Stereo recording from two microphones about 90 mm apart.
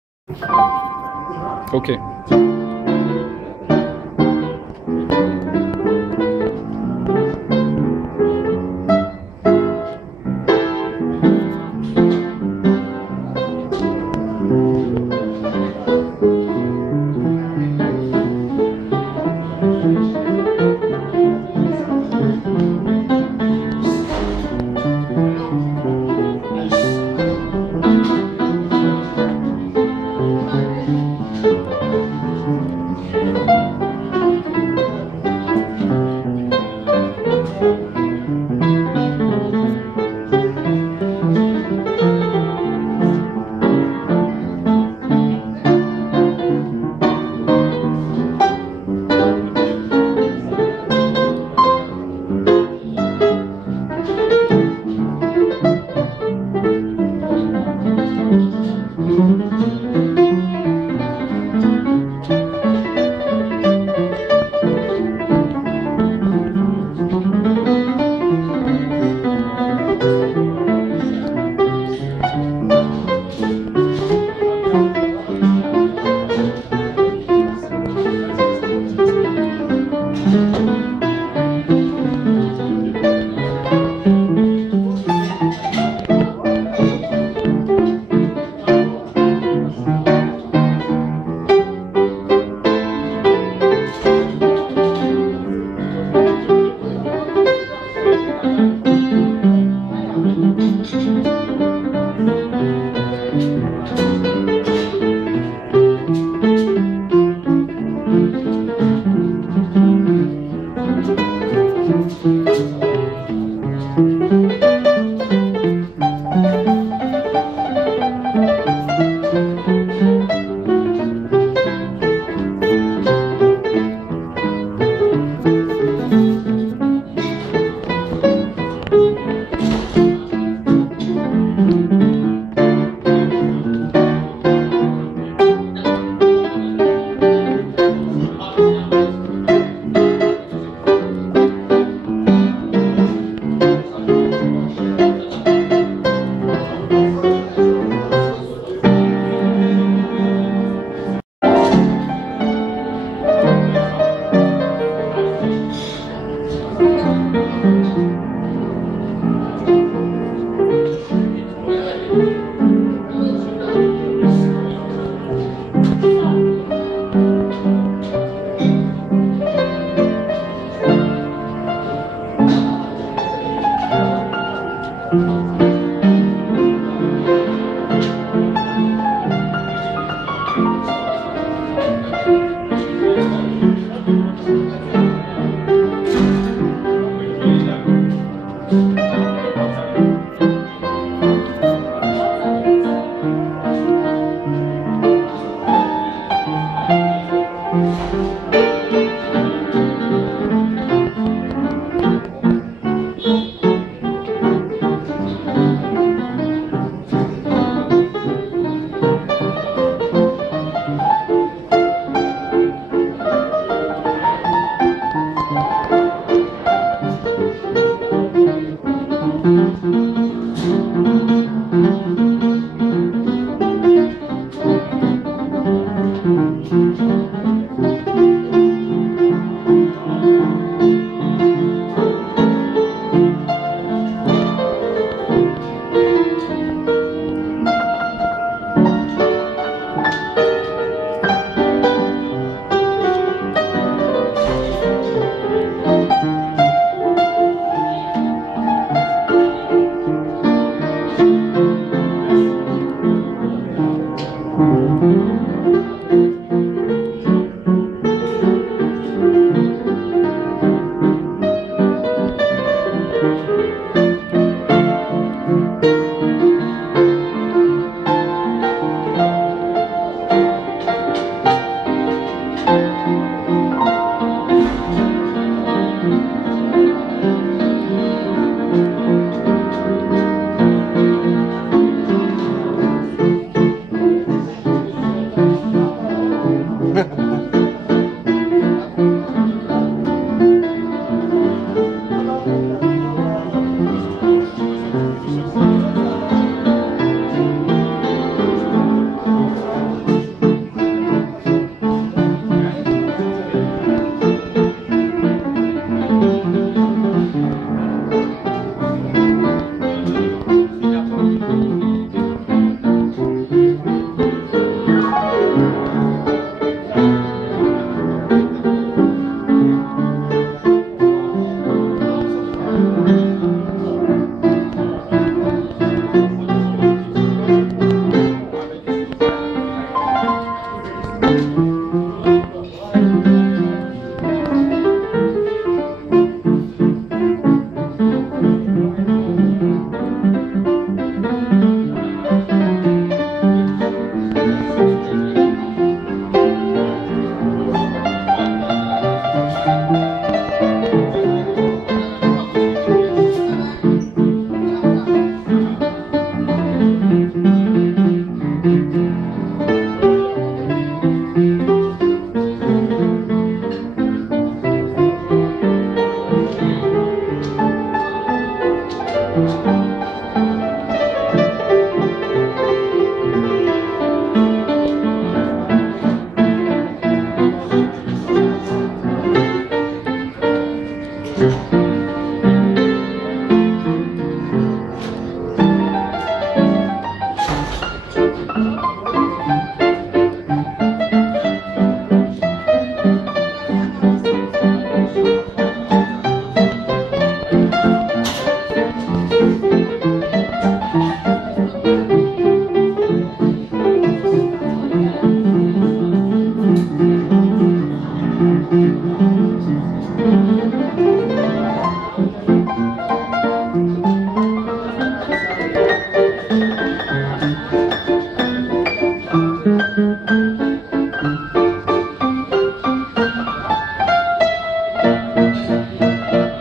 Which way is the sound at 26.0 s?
55° left (ahead or behind).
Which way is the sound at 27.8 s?
65° left (ahead or behind).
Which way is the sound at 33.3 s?
60° left (ahead or behind).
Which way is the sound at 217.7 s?
65° left (ahead or behind).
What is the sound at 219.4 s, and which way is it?
Music, 50° left (ahead or behind).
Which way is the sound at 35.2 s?
50° left (ahead or behind).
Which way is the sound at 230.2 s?
50° left (ahead or behind).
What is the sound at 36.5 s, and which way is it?
Music, 65° left (ahead or behind).